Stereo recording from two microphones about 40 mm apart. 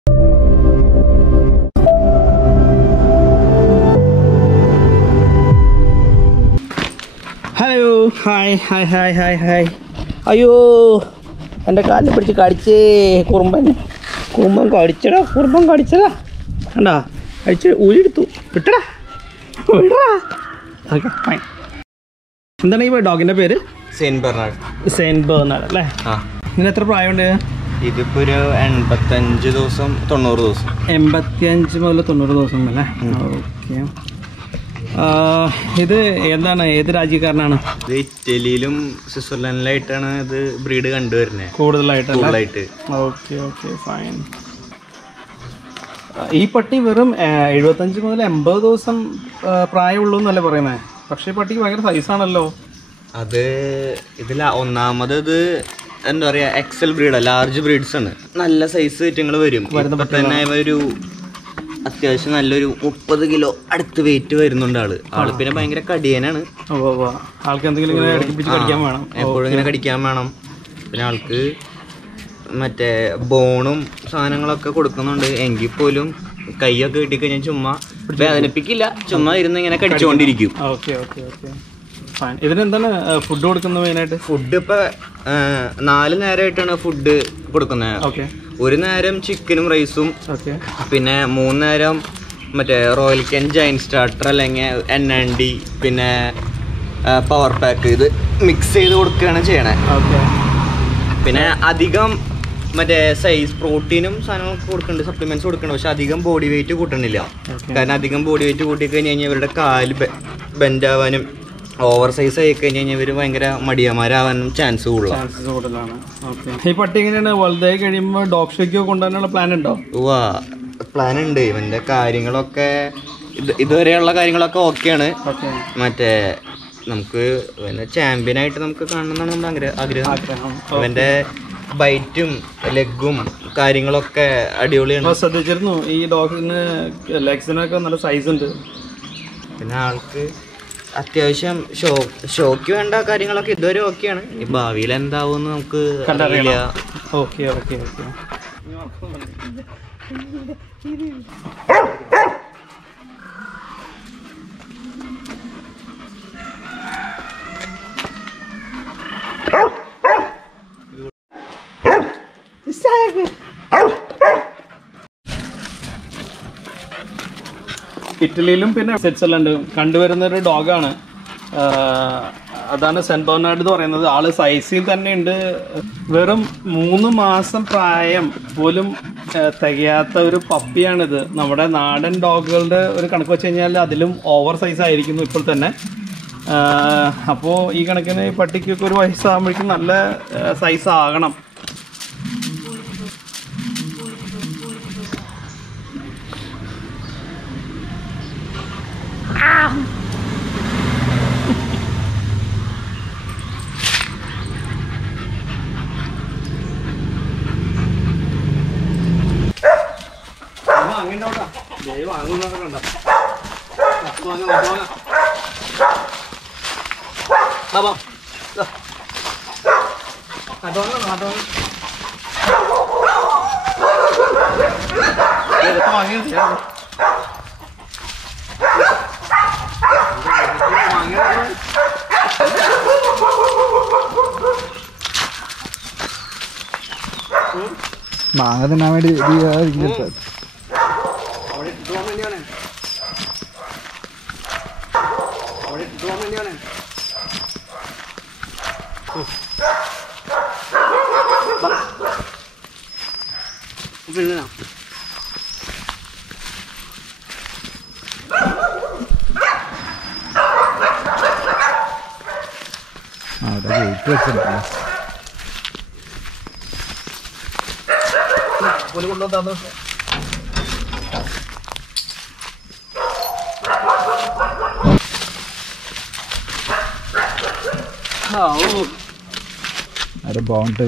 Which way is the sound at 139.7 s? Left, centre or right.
Centre.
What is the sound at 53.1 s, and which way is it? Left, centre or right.
Speech, centre.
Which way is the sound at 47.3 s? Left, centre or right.
Right.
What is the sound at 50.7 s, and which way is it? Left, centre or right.
A man's voice, centre.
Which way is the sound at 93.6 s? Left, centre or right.
Centre.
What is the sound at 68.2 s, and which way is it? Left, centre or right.
Speech, centre.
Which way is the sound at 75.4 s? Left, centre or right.
Centre.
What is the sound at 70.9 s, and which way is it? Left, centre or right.
Speech, centre.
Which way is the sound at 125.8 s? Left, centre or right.
Centre.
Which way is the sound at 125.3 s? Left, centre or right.
Left.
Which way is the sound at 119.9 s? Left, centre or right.
Centre.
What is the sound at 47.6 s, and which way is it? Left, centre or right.
Speech, centre.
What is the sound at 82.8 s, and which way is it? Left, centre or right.
Speech, centre.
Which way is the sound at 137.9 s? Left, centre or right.
Left.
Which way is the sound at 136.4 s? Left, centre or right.
Left.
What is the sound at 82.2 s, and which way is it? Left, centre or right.
Speech, left.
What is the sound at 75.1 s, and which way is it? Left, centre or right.
Speech, centre.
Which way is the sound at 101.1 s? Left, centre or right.
Centre.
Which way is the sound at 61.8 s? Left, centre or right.
Centre.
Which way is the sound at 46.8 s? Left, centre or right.
Centre.